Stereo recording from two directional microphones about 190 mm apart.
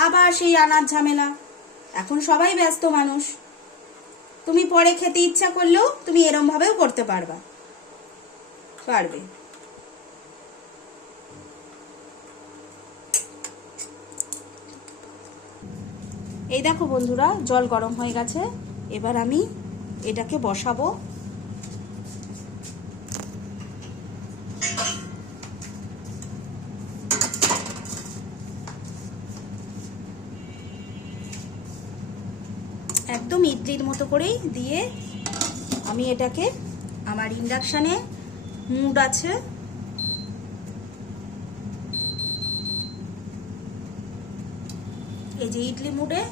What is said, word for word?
আবার সেই আনার ঝামেলা। এখন সবাই ব্যস্ত মানুষ, তুমি পরে খেতে ইচ্ছা করলেও তুমি এরম ভাবেও করতে পারবা পারবে। এই দেখো বন্ধুরা, জল গরম হয়ে গেছে, এবার আমি এটাকে বসাবো। একদম ইডলির মতো করেই দিয়ে আমি এটাকে আমার ইন্ডাকশানে মুড আছে, এই যে ইডলি মুডে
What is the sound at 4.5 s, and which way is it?
A woman's voice, 55° left (ahead or behind).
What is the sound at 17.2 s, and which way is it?
A woman's voice, 25° left (ahead or behind).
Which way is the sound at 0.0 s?
55° left (ahead or behind).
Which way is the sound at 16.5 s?
40° left (ahead or behind).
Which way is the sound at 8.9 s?
60° left (ahead or behind).